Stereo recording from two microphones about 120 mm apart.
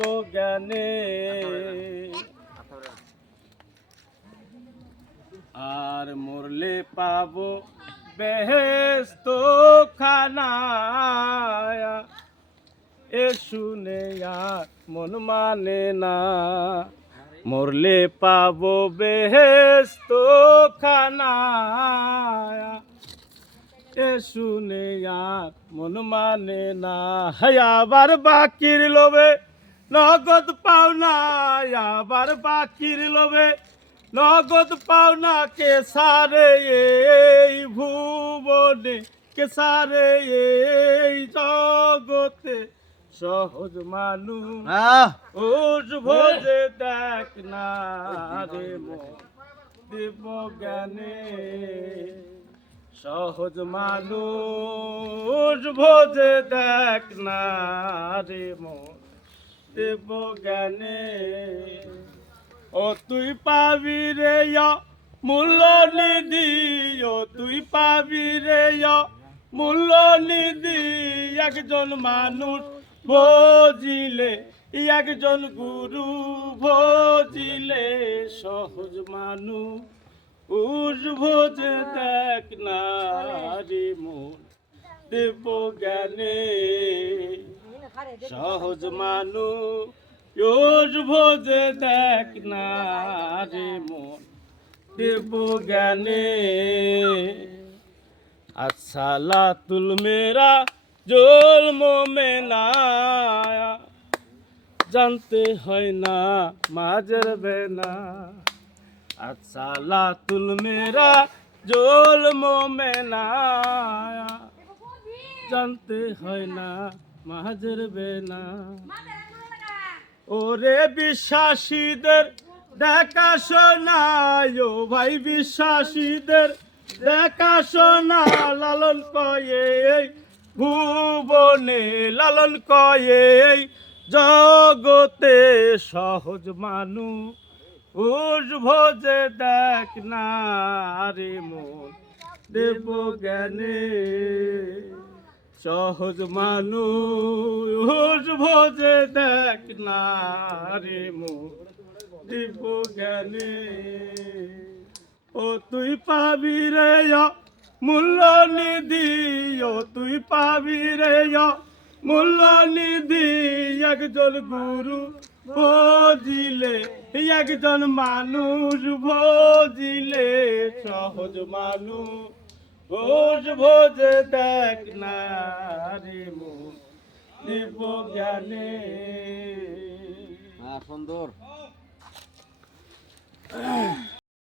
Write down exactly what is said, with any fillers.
জ্ঞানে আর মরলে পাবো বেহেশত খানা এ শুনে আর মন মানে না মরলে পাবো বেহেশত খানা এ শুনে আর মন মানে না আবার বাকির লোভে নগদ পাওনা আবার বাকির লোভে নগদ পাওনা কে সারে এই ভুবনে কে সারে এই জগতে সহজ মানুষ ওজ ভোজে দেখ না রে দিব্য জ্ঞানে সহজ মানুষ ভোজে দেখ না রে দিব্য জ্ঞানে ও তুই পাবি রে মূল্য নিধি ও তুই পাবি রে মূল্য নিধি একজন মানুষ ভজিলে একজন গুরু ভজিলে সহজ মানুষ উজ ভোজে দেখ না রে মন দিব্য জ্ঞানে সহজ মানুষ উজ ভোজে দেখ না রে মন দিব্য জ্ঞানে আসসালাতুল মেরা জুলম মে না জানতে হয় না মাঝের বেনা আসসালাতুল মেরা জুলম মে না জানতে হয় না মাঝের বেনা ওরে বিশ্বাসীদের দেখাশোনা ও ভাই বিশ্বাসীদের দেখাশোনা লালন কয়ে ভুবনে লালন কয়ে জগতে সহজ মানুষ উজ ভোজে দেখ না রে মন দেব জ্ঞানে সহজ মানুষ ভোজে দেখ না রে মন দেব জ্ঞানে ও তুই পাবি রে মূল্য নিধি ও তুই পাবি রে মূল্য নিধি একজন গুরু ভজিলে একজন মানুষ ভজিলে সহজ মানুষ ভোজ ভোজে দেখ না রে মন দিব্য জ্ঞানে সুন্দর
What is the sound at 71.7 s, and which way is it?
Male singing, 40° left (ahead or behind).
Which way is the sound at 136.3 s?
15° left (ahead or behind).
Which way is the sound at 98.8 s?
35° left (ahead or behind).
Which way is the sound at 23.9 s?
40° left (ahead or behind).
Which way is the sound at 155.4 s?
30° left (ahead or behind).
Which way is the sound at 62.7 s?
35° left (ahead or behind).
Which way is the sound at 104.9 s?
45° left (ahead or behind).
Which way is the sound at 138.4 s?
25° left (ahead or behind).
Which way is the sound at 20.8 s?
30° left (ahead or behind).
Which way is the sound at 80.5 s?
40° left (ahead or behind).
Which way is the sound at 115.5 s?
30° left (ahead or behind).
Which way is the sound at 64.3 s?
40° left (ahead or behind).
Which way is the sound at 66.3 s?
40° left (ahead or behind).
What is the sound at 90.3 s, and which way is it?
Male singing, 45° left (ahead or behind).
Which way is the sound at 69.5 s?
40° left (ahead or behind).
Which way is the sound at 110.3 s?
30° left (ahead or behind).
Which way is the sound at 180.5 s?
45° left (ahead or behind).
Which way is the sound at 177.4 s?
35° left (ahead or behind).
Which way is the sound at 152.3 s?
30° left (ahead or behind).